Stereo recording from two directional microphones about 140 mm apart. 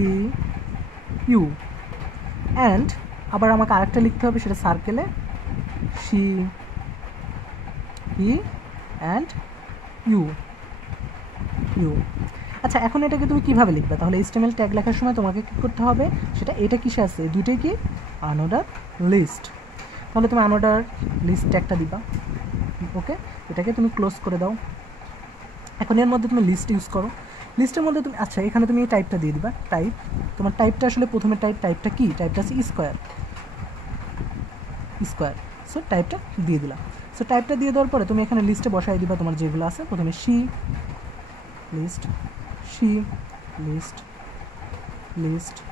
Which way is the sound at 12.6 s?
30° right (ahead or behind).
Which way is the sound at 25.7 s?
30° right (ahead or behind).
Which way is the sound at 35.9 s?
35° right (ahead or behind).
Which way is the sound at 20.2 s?
35° right (ahead or behind).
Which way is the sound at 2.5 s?
25° right (ahead or behind).